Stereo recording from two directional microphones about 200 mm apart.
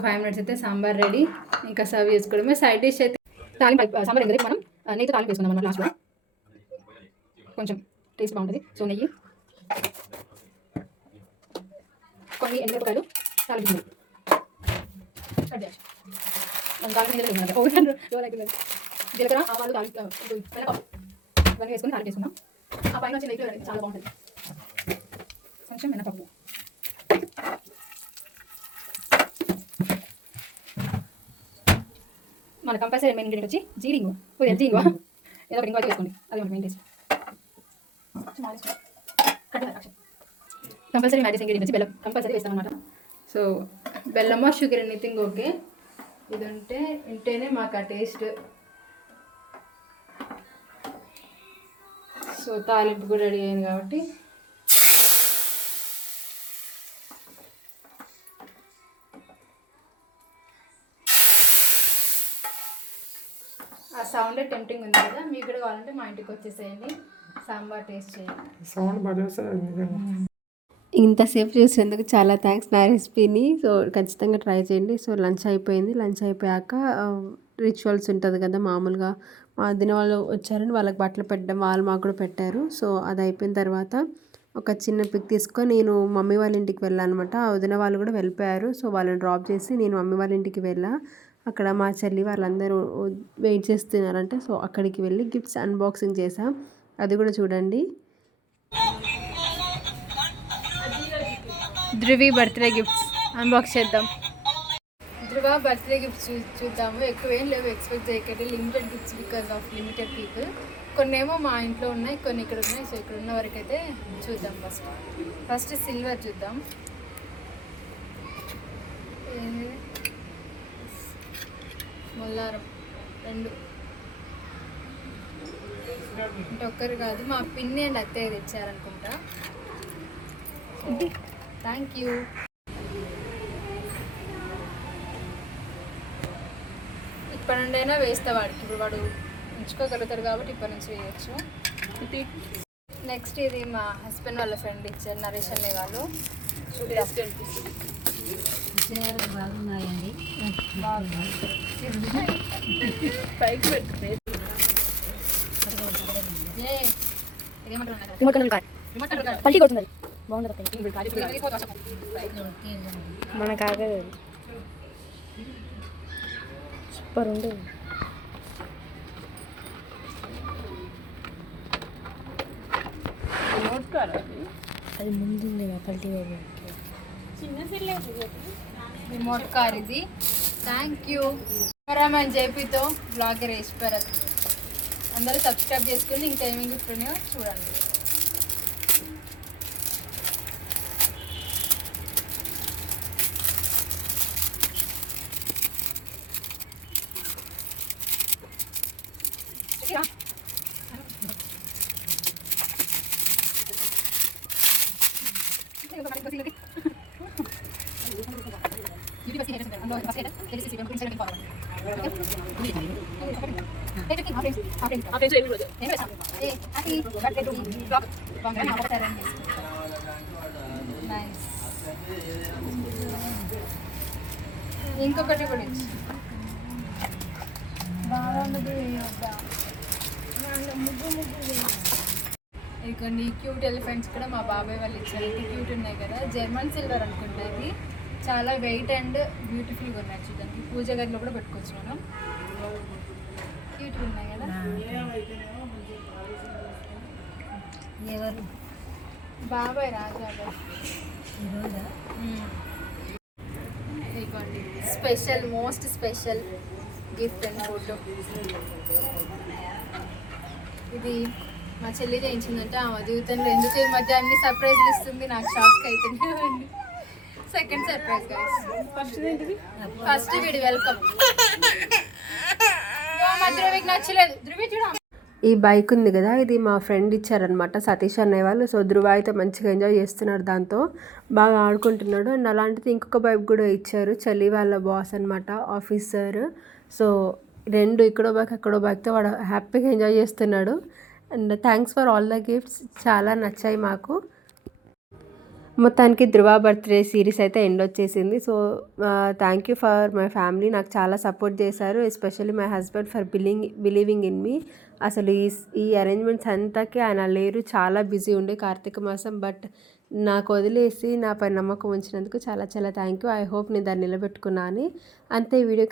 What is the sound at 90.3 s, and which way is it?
Speech, 15° right (ahead or behind).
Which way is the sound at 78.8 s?
20° right (ahead or behind).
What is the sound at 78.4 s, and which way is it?
Speech, centre (ahead or behind).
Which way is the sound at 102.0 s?
Centre (ahead or behind).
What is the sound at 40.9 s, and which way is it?
A woman's voice, 35° right (ahead or behind).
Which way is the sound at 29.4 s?
50° right (ahead or behind).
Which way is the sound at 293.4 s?
15° right (ahead or behind).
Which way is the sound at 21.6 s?
35° right (ahead or behind).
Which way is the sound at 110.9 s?
10° left (ahead or behind).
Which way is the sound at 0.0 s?
55° right (ahead or behind).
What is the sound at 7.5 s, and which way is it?
Speech, 35° right (ahead or behind).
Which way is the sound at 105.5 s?
10° left (ahead or behind).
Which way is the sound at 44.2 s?
45° right (ahead or behind).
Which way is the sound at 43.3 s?
55° right (ahead or behind).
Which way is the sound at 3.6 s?
40° right (ahead or behind).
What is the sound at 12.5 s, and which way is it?
A woman's voice, 30° right (ahead or behind).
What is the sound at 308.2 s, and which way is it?
A woman's voice, 20° right (ahead or behind).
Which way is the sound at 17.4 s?
35° right (ahead or behind).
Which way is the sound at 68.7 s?
10° right (ahead or behind).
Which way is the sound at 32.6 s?
30° right (ahead or behind).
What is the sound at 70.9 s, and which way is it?
A woman's voice, 35° right (ahead or behind).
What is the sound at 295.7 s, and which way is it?
A woman's voice, 20° right (ahead or behind).